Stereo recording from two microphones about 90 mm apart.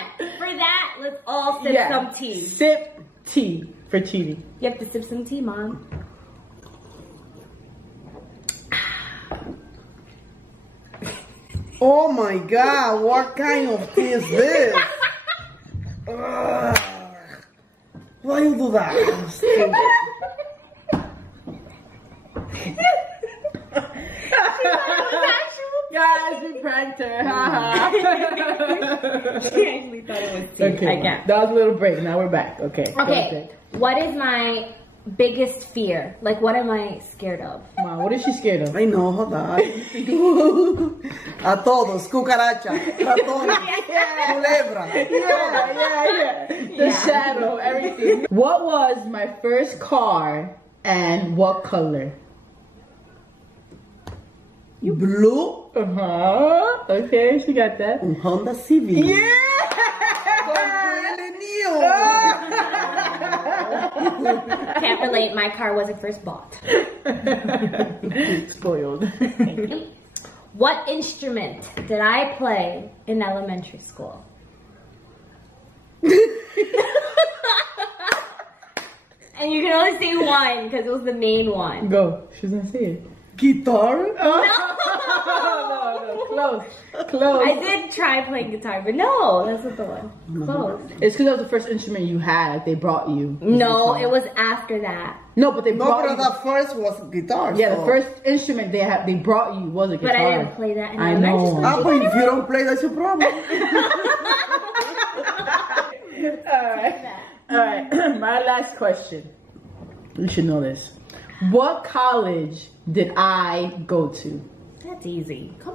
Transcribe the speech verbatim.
For that, let's all sip yeah. some tea. Sip tea for cheating. You have to sip some tea, Mom. Oh my God, what kind of tea is this? Ugh. Why you do that? Guys, we pranked her. She actually thought it was tea. Okay, I can't. That was a little break. Now we're back. Okay. Okay. What is my biggest fear? Like, what am I scared of? Mom, what is she scared of? I know. Hold on. A todos. Cucaracha. Ratones. Culebra. Yeah, yeah, yeah. The yeah. shadow, everything. What was my first car and what color? You blue? Uh-huh. Okay, she got that. Un Honda Civic. Yeah! Can't relate, my car wasn't first bought. Spoiled. Thank you. What instrument did I play in elementary school? And you can only say one because it was the main one. Go. She's gonna say it. Guitar? Oh. No. no, no, close, close. I did try playing guitar, but no, that's not the one. Close. It's because that was the first instrument you had. They brought you. No, it was after that. No, but they no, brought but you. No, the first was guitar. Yeah, so. The first instrument they had, they brought you was a guitar. But I didn't play that in I know. Ah, but if you don't play, that's your problem. Alright. Alright, my last question. You should know this. What college did I go to? That's easy. Come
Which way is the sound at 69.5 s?
20° left (ahead or behind).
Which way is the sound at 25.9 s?
20° right (ahead or behind).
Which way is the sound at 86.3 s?
20° right (ahead or behind).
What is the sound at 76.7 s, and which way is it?
Chuckle, 20° left (ahead or behind).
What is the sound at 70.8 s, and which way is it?
A woman's voice, 20° left (ahead or behind).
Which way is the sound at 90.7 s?
20° right (ahead or behind).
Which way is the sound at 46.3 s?
20° right (ahead or behind).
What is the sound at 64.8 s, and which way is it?
A woman's voice, 20° left (ahead or behind).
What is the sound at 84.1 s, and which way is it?
A woman's voice, 20° right (ahead or behind).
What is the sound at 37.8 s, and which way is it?
Speech, 20° right (ahead or behind).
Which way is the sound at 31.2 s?
20° right (ahead or behind).